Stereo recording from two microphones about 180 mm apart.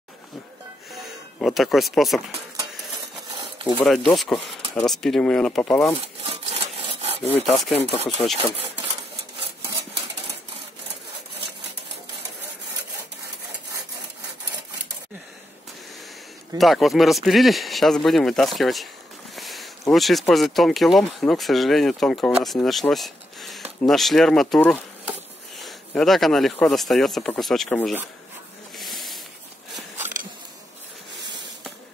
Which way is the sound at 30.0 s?
45° right (ahead or behind).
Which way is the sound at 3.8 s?
Centre (ahead or behind).